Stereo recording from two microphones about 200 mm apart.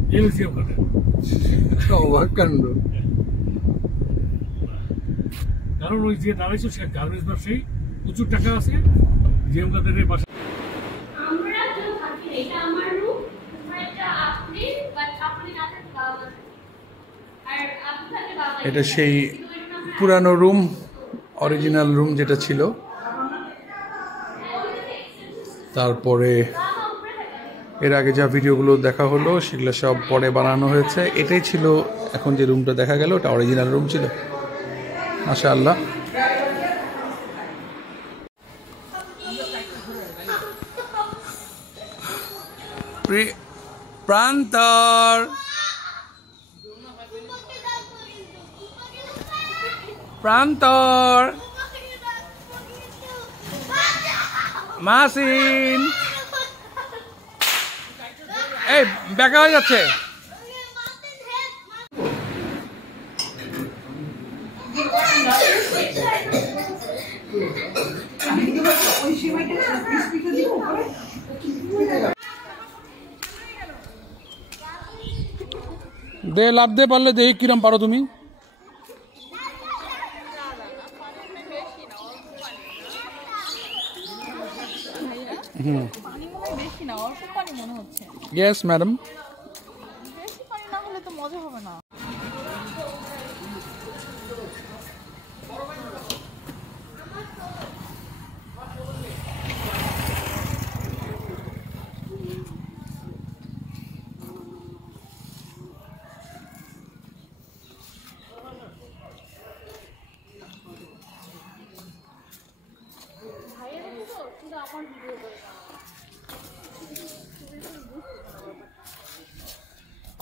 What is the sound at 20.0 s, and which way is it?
Speech, 15° right (ahead or behind).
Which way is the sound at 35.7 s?
Centre (ahead or behind).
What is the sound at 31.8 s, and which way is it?
Speech, centre (ahead or behind).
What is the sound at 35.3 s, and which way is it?
Speech, 20° right (ahead or behind).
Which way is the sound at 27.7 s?
15° right (ahead or behind).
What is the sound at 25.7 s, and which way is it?
Speech, 20° right (ahead or behind).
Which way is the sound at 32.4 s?
15° right (ahead or behind).